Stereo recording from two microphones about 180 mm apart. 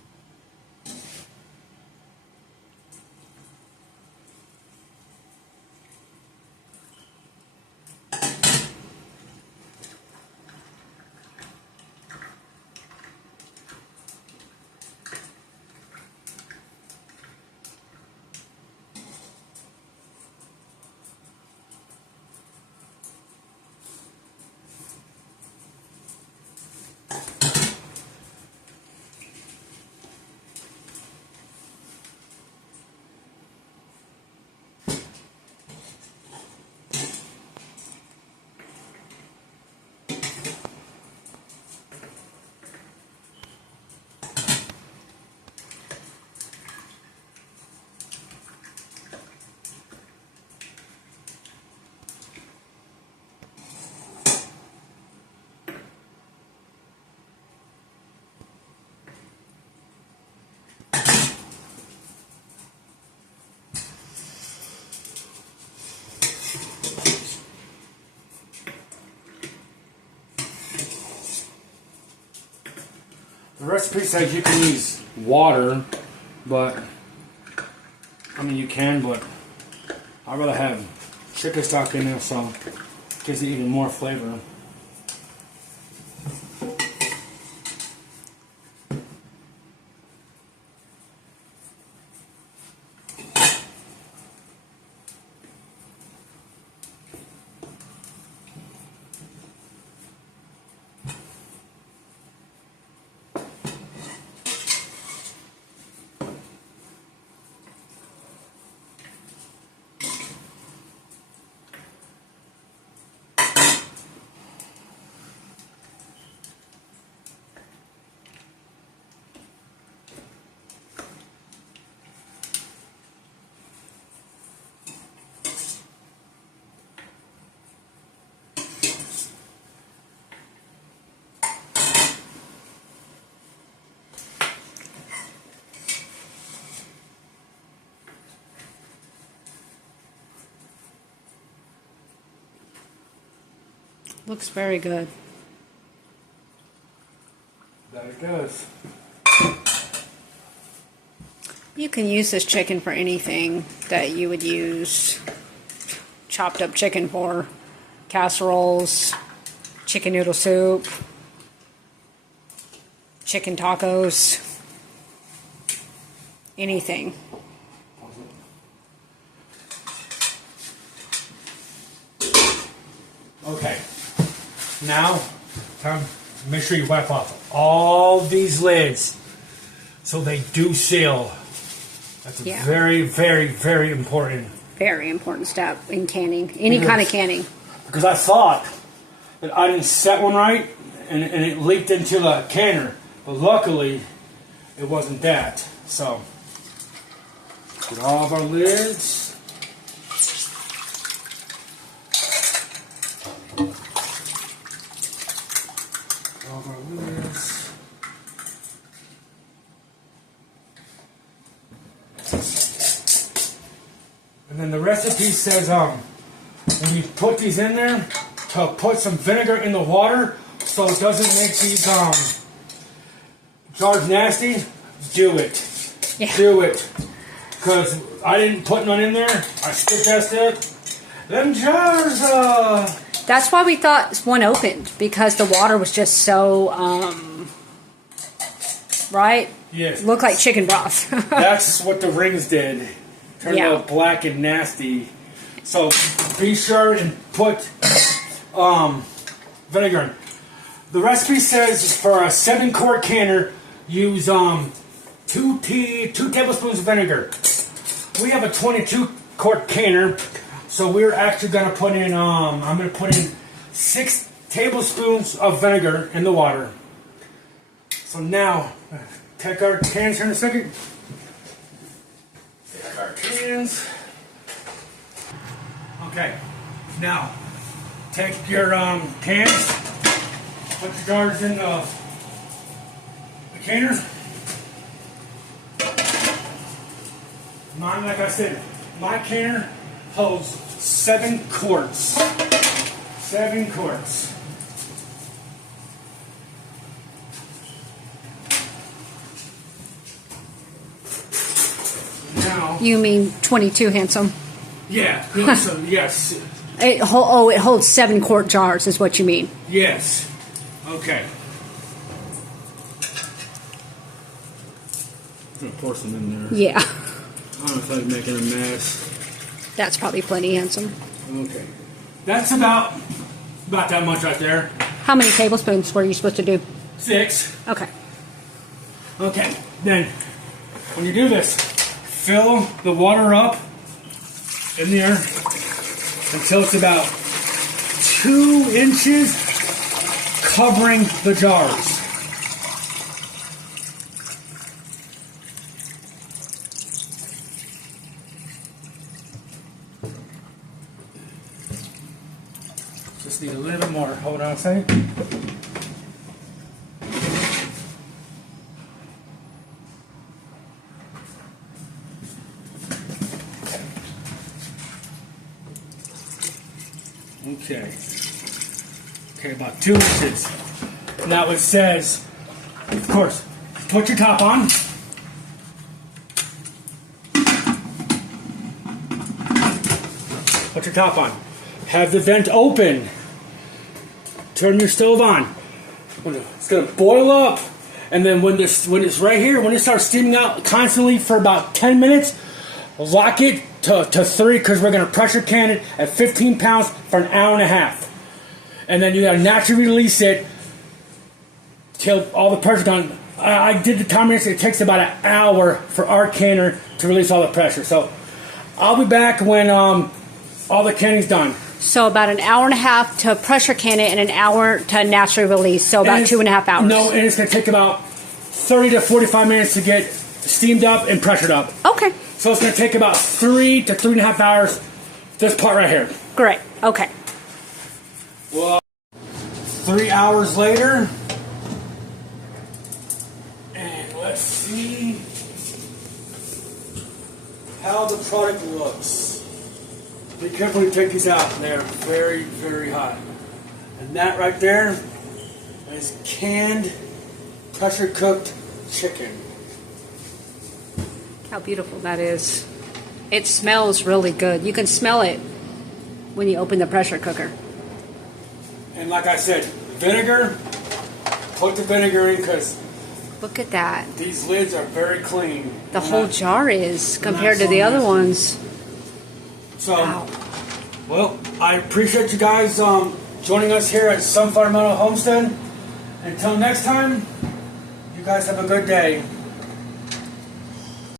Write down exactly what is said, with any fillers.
The recipe says you can use water, but I mean you can, but I'd rather have chicken stock in there, so it gives it even more flavor. Looks very good. There it goes. You can use this chicken for anything that you would use chopped up chicken for. Casseroles, chicken noodle soup, chicken tacos, anything. Okay. Now, time, make sure you wipe off all these lids so they do seal. That's yeah. very, very, very important. Very important step in canning. Any because, kind of canning. Because I thought that I didn't set one right and, and it leaked into the canner. But luckily, it wasn't that. So, get all of our lids. All of our lids. And then the recipe says um, when you put these in there, to put some vinegar in the water so it doesn't make these um, jars nasty. Do it. Yeah. Do it. Because I didn't put none in there. I spit tested it. Them jars, uh... That's why we thought one opened, because the water was just so, um... right? Yes. Looked like chicken broth. That's what the rings did. Turned yeah. out black and nasty. So be sure and put um, vinegar in. The recipe says for a seven quart canner, use um, two tea, two tablespoons of vinegar. We have a twenty-two quart canner, so we're actually going to put in, um, I'm going to put in six tablespoons of vinegar in the water. So now, take our cans here in a second. Take our cans. Okay, now take your um, cans, put your jars in the, the canners. Mine, like I said, my canner holds seven quarts. Seven quarts. Now, you mean twenty-two, handsome? Yeah. So, yes. It, oh, it holds seven quart jars, is what you mean? Yes. Okay. I'm gonna pour some in there. Yeah. I don't know if I'm making a mess. That's probably plenty, handsome. Okay. That's about about that much right there. How many tablespoons were you supposed to do? Six. Okay. Okay. Then, when you do this, fill the water up in there until it's about two inches covering the jars. Just need a little bit more. Hold on a second. Okay. Okay, about two inches. Now it says, of course, put your top on. Put your top on. Have the vent open. Turn your stove on. It's gonna boil up, and then when this, when it's right here, when it starts steaming out constantly for about ten minutes, lock it to, to three, because we're gonna pressure can it at fifteen pounds for an hour and a half, and then you gotta naturally release it till all the pressure done. I, I did the time minutes. It takes about an hour for our canner to release all the pressure. So I'll be back when um, all the canning's done. So about an hour and a half to pressure can it and an hour to naturally release. So about two and a half hours. No, and it's going to take about thirty to forty-five minutes to get steamed up and pressured up. Okay. So it's going to take about three to three and a half hours, this part right here. Great. Okay. Well, three hours later, and let's see how the product looks. Be careful to take these out. They're very, very hot. And that right there is canned, pressure cooked chicken. How beautiful that is. It smells really good. You can smell it when you open the pressure cooker. And like I said, vinegar, put the vinegar in, because look at that. These lids are very clean. The whole not, jar is compared to the other ones. So, wow. Well, I appreciate you guys um, joining us here at Sunflower Meadow Homestead. Until next time, you guys have a good day.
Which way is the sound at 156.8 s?
Centre (ahead or behind).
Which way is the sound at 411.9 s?
5° left (ahead or behind).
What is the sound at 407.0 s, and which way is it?
Speech, 30° left (ahead or behind).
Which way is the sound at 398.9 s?
30° left (ahead or behind).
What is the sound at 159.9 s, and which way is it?
Speech, centre (ahead or behind).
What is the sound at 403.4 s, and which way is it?
Speech, 30° left (ahead or behind).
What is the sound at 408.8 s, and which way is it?
Speech, 20° left (ahead or behind).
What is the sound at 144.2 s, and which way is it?
Speech, centre (ahead or behind).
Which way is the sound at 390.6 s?
25° left (ahead or behind).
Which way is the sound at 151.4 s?
Centre (ahead or behind).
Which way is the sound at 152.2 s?
Centre (ahead or behind).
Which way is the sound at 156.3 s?
5° left (ahead or behind).